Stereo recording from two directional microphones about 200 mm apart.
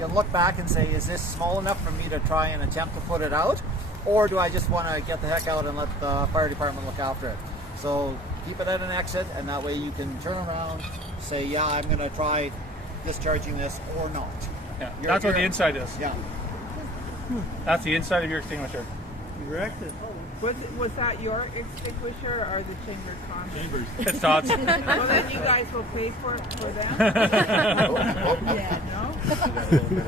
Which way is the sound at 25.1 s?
30° left (ahead or behind).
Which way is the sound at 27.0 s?
5° right (ahead or behind).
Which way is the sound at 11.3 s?
30° right (ahead or behind).